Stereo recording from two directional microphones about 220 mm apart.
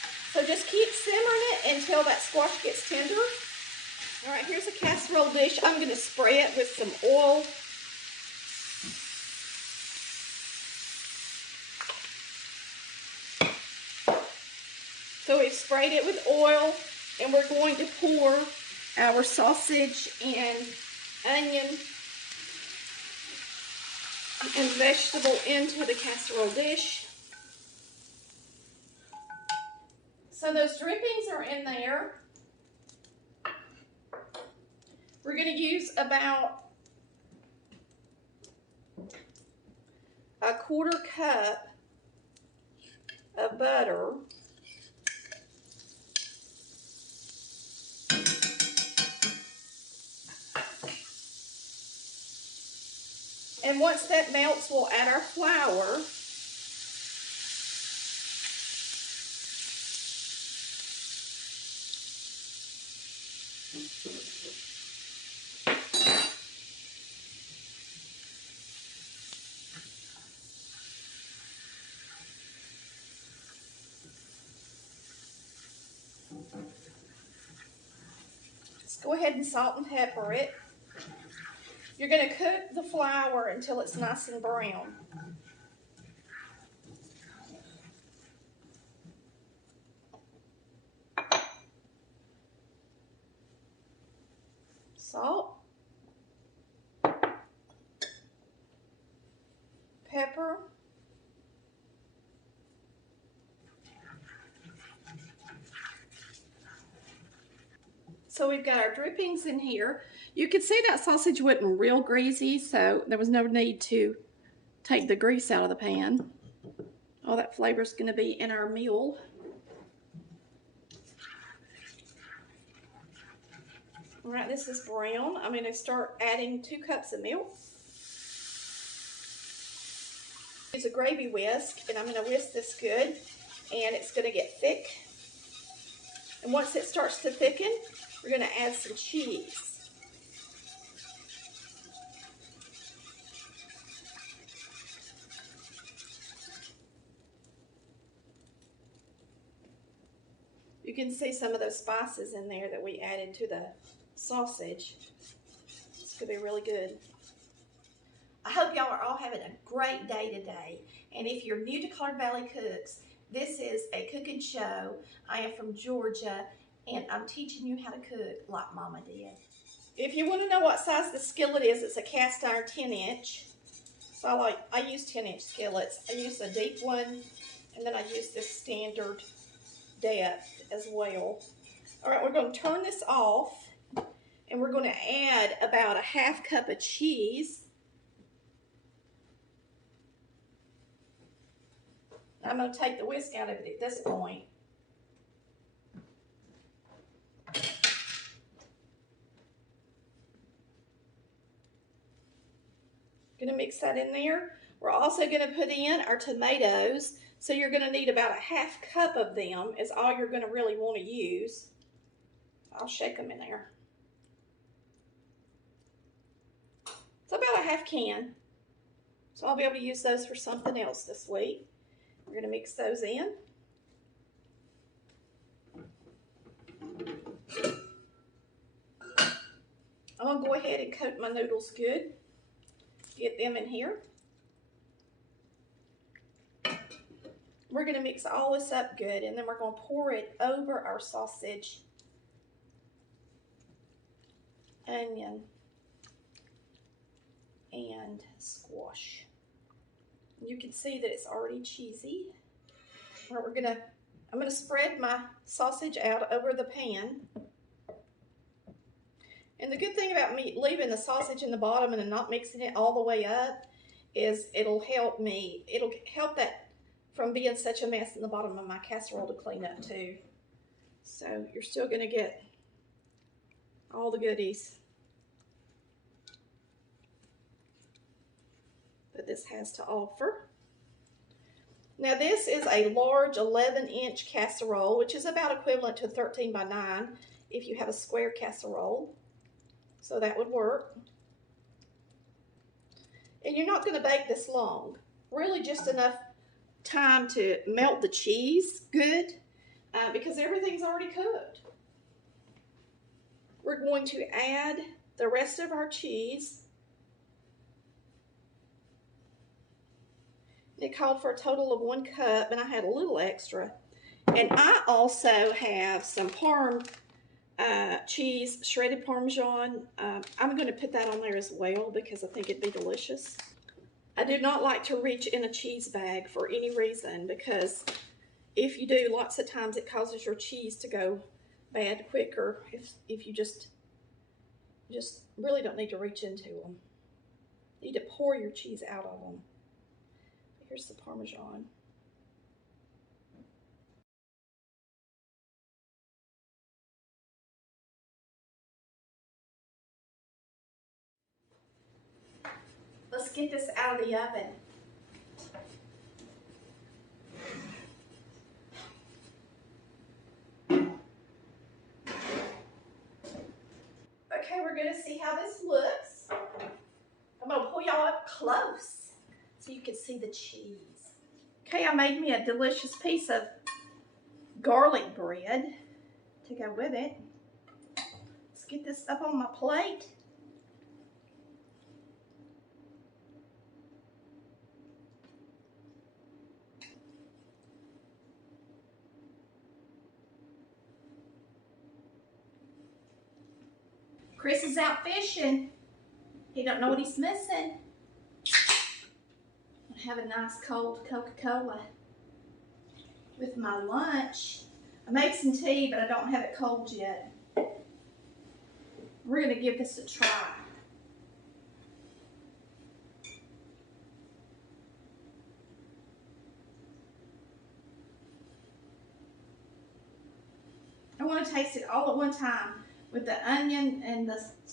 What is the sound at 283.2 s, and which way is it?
Speech, 20° right (ahead or behind).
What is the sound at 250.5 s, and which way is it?
A woman's voice, 25° right (ahead or behind).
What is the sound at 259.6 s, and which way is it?
A woman's voice, 20° right (ahead or behind).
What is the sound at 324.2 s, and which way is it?
Speech, 25° right (ahead or behind).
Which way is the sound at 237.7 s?
20° right (ahead or behind).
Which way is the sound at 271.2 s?
25° right (ahead or behind).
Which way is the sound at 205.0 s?
25° right (ahead or behind).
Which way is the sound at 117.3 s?
45° right (ahead or behind).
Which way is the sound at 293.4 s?
20° right (ahead or behind).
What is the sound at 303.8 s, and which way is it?
Speech, 20° right (ahead or behind).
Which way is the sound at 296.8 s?
35° right (ahead or behind).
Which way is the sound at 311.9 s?
25° right (ahead or behind).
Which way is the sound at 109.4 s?
45° right (ahead or behind).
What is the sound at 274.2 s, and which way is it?
Speech, 30° right (ahead or behind).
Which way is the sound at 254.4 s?
20° right (ahead or behind).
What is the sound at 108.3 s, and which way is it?
Speech, 25° right (ahead or behind).